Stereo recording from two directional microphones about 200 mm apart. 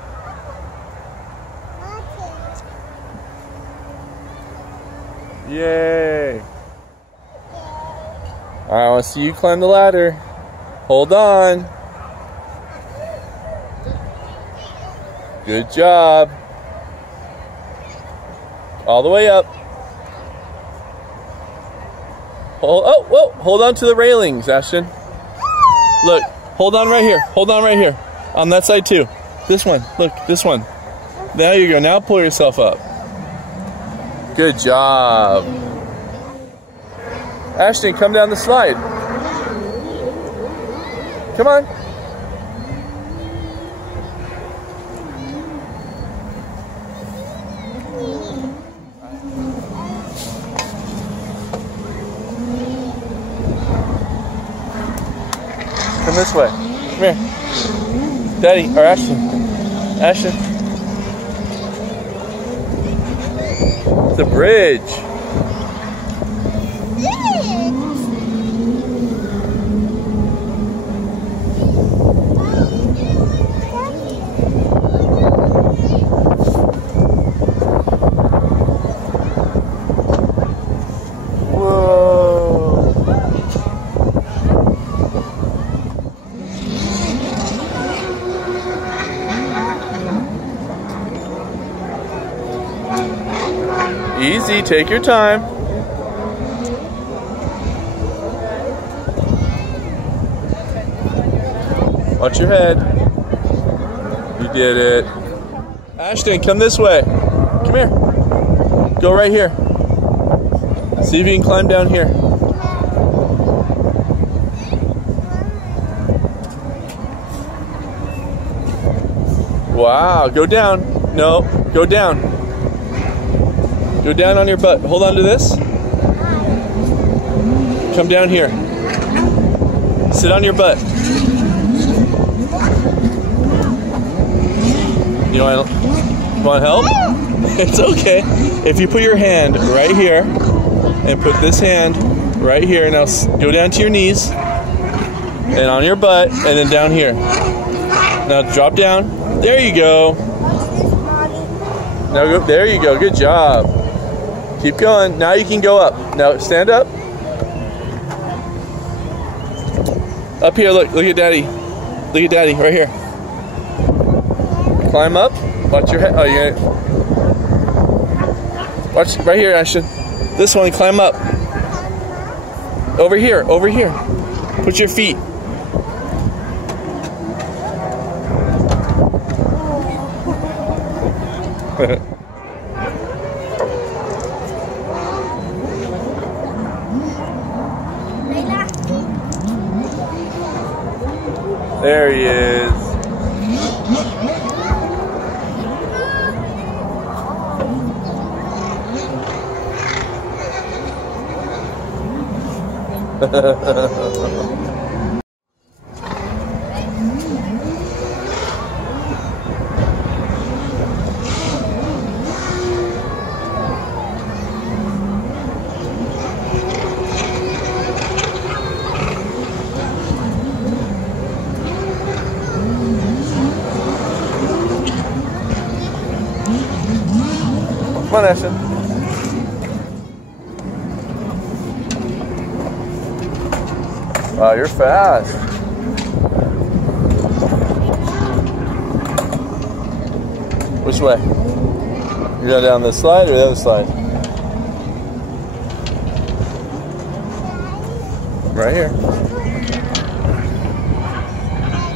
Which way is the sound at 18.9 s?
25° right (ahead or behind).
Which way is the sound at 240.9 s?
20° right (ahead or behind).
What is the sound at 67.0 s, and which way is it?
Vehicle, centre (ahead or behind).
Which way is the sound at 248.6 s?
20° right (ahead or behind).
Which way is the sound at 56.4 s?
10° right (ahead or behind).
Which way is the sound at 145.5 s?
30° left (ahead or behind).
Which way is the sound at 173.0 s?
25° right (ahead or behind).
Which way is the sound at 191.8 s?
15° right (ahead or behind).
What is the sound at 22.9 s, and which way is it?
Speech, 25° right (ahead or behind).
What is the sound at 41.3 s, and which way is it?
Speech, 15° right (ahead or behind).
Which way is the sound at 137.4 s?
35° left (ahead or behind).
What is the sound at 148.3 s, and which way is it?
Speech, 35° left (ahead or behind).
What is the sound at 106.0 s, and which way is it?
Speech, 30° left (ahead or behind).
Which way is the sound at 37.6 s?
20° right (ahead or behind).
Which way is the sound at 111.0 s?
25° left (ahead or behind).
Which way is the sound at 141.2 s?
35° left (ahead or behind).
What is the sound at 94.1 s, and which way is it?
Speech, 10° right (ahead or behind).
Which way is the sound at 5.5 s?
10° left (ahead or behind).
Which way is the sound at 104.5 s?
25° left (ahead or behind).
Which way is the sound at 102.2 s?
25° left (ahead or behind).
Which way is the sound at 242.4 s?
20° right (ahead or behind).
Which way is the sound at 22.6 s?
25° right (ahead or behind).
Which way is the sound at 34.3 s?
20° right (ahead or behind).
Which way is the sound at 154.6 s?
20° left (ahead or behind).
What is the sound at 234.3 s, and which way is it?
Speech, 10° right (ahead or behind).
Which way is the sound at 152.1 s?
20° left (ahead or behind).